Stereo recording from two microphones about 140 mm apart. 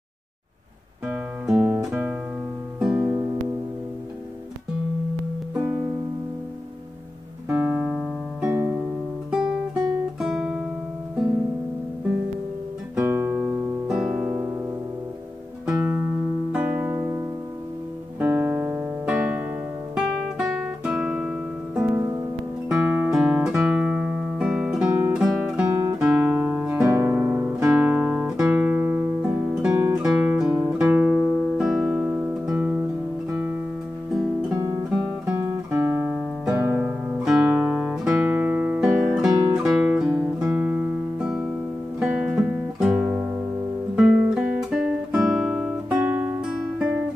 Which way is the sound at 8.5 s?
15° right (ahead or behind).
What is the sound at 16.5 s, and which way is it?
Music, 10° right (ahead or behind).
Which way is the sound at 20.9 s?
5° right (ahead or behind).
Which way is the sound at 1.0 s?
10° right (ahead or behind).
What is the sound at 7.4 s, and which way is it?
Music, 10° right (ahead or behind).